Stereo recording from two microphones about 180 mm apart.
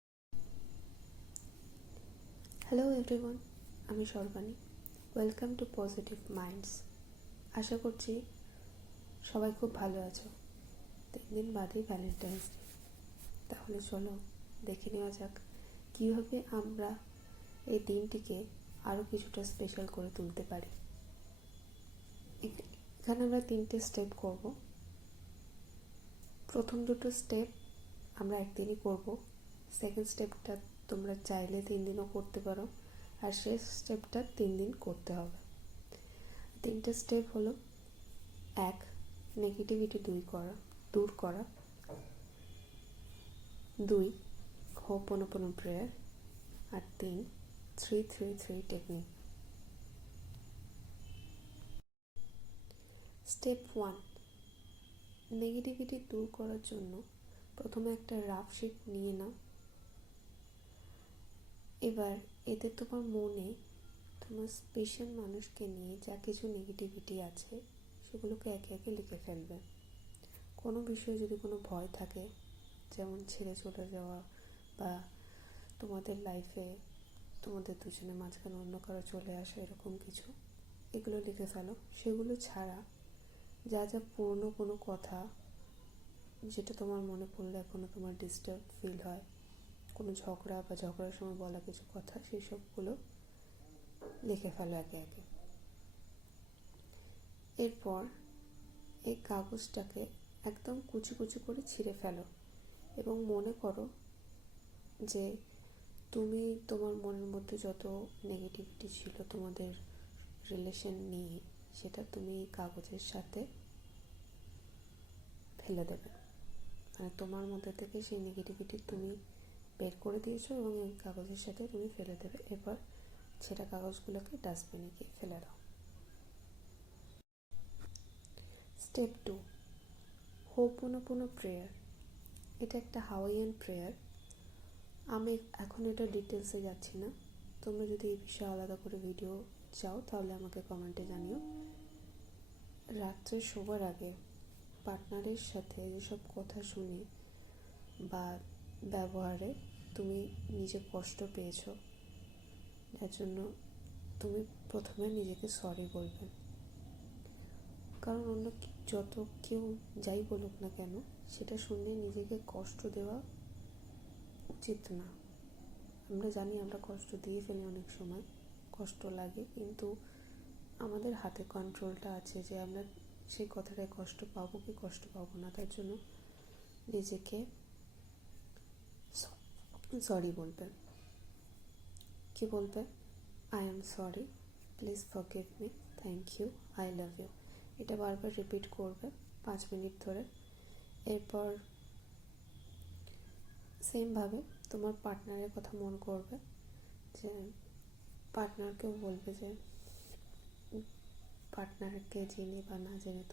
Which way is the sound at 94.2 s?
20° right (ahead or behind).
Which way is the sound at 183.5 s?
15° right (ahead or behind).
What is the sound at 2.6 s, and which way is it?
A woman's voice, 15° right (ahead or behind).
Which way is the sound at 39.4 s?
15° right (ahead or behind).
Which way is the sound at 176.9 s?
20° right (ahead or behind).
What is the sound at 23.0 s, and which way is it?
A woman's voice, 20° right (ahead or behind).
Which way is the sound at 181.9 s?
15° right (ahead or behind).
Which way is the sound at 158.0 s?
15° right (ahead or behind).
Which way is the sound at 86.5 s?
20° right (ahead or behind).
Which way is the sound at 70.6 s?
20° right (ahead or behind).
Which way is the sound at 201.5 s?
15° right (ahead or behind).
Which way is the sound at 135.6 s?
15° right (ahead or behind).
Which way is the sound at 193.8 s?
15° right (ahead or behind).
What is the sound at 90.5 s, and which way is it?
A woman's voice, 20° right (ahead or behind).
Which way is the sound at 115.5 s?
20° right (ahead or behind).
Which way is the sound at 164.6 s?
15° right (ahead or behind).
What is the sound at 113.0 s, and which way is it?
Speech, 20° right (ahead or behind).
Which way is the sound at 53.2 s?
20° right (ahead or behind).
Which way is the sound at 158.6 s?
15° right (ahead or behind).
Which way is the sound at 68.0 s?
20° right (ahead or behind).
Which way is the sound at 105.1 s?
20° right (ahead or behind).